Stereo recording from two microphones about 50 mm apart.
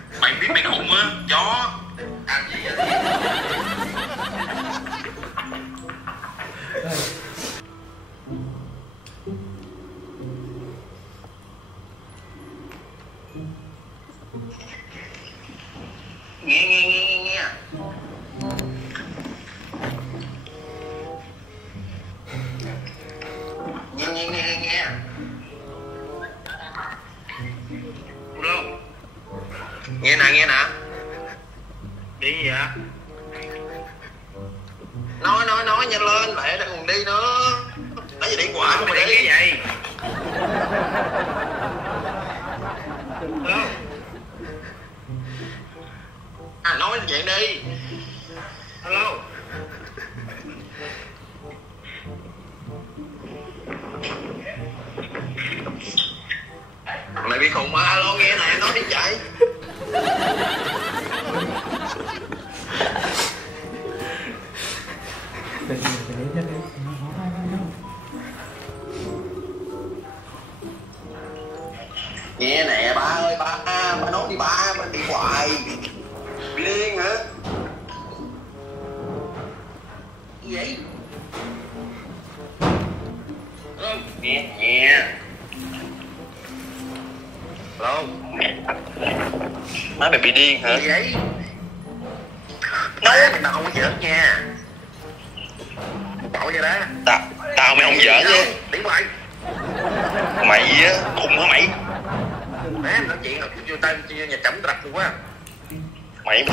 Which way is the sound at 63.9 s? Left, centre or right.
Centre.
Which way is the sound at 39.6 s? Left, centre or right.
Left.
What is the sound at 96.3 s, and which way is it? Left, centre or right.
Telephone, centre.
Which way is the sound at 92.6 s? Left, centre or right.
Centre.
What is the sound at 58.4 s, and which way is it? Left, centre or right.
Speech, centre.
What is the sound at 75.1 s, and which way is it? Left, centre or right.
Music, right.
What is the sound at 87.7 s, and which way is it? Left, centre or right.
A man's voice, centre.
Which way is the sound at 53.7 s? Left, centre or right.
Centre.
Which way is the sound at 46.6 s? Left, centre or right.
Centre.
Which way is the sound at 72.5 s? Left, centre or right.
Right.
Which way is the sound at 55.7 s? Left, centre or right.
Centre.